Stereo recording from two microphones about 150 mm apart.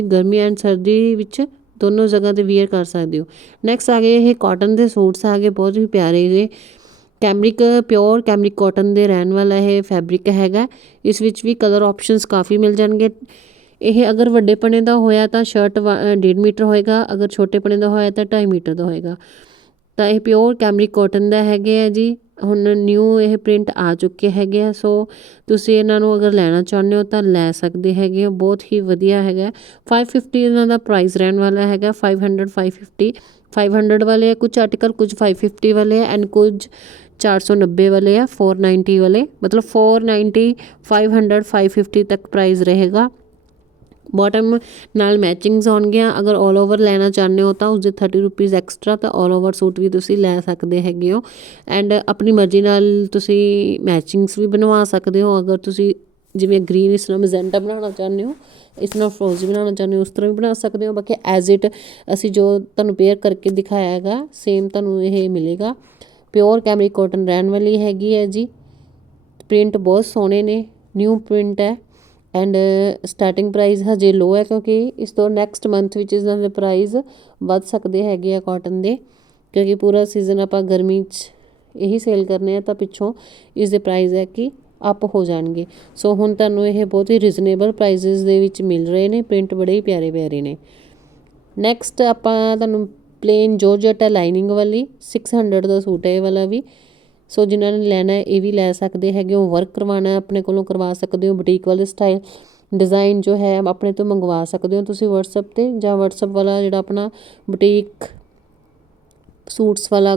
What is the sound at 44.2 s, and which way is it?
Speech, 45° right (ahead or behind).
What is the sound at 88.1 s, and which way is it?
Speech, 35° right (ahead or behind).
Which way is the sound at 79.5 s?
40° right (ahead or behind).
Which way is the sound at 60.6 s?
25° right (ahead or behind).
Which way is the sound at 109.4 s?
30° right (ahead or behind).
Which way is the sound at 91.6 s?
30° right (ahead or behind).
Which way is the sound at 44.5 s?
55° right (ahead or behind).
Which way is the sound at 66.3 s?
25° right (ahead or behind).